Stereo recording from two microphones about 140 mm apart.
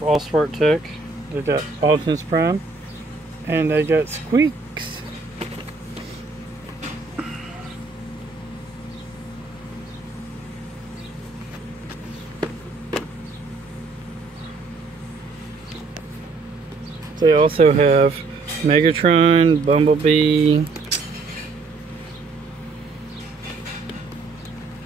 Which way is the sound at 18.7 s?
45° right (ahead or behind).